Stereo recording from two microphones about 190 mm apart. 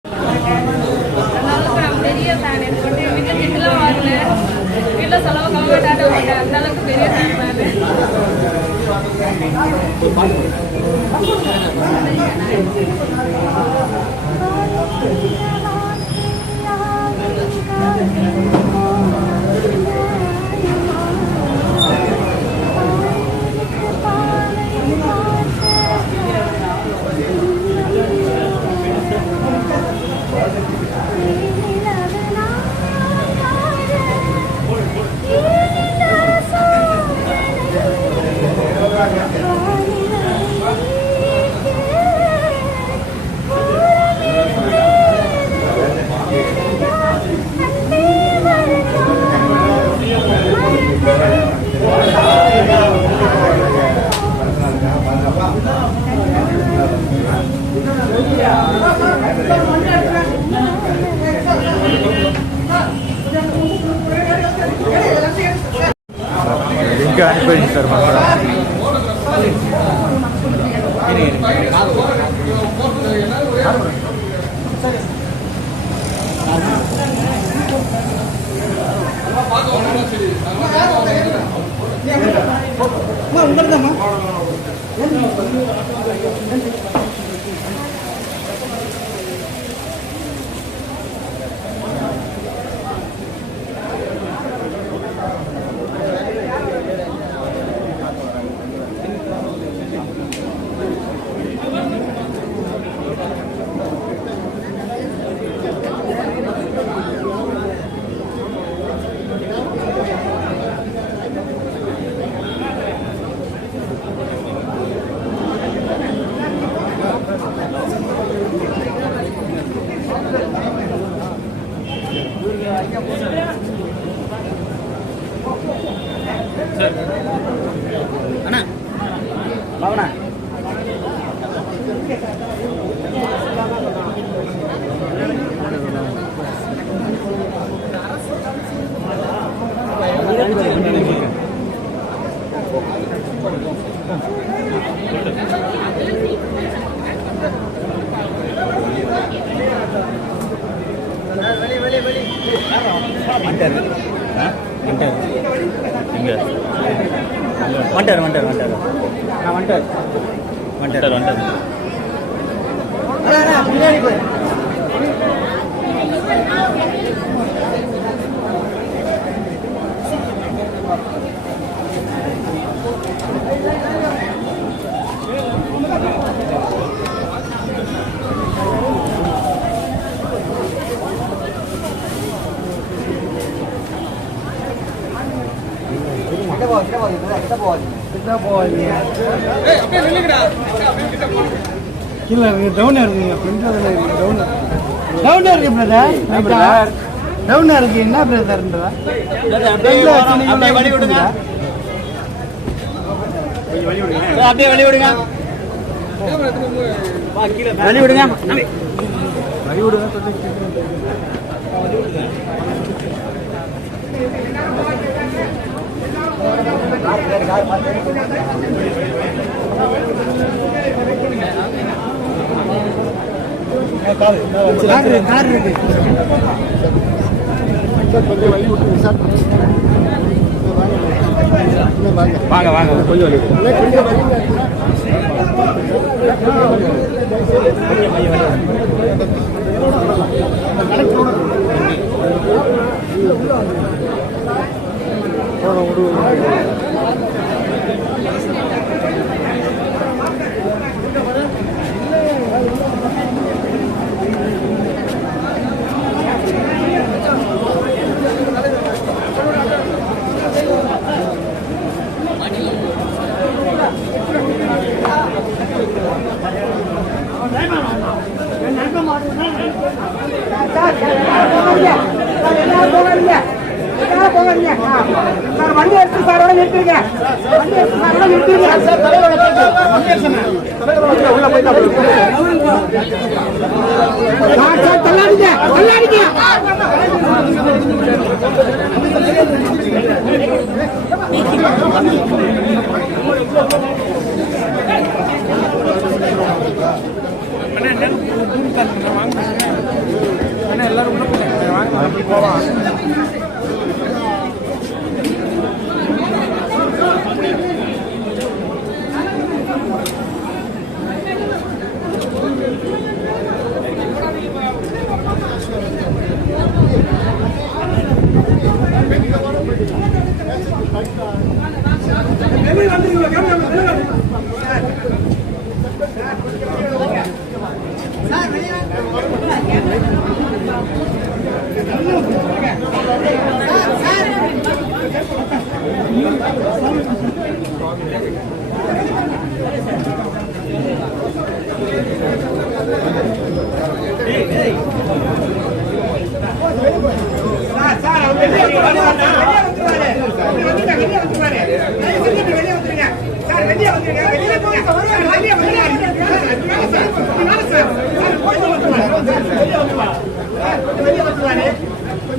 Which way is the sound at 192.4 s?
30° right (ahead or behind).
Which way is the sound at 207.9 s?
15° right (ahead or behind).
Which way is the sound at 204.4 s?
30° right (ahead or behind).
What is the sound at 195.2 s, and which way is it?
Speech, 30° right (ahead or behind).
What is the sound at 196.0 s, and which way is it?
Speech, 15° right (ahead or behind).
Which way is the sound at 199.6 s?
25° right (ahead or behind).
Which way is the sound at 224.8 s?
40° right (ahead or behind).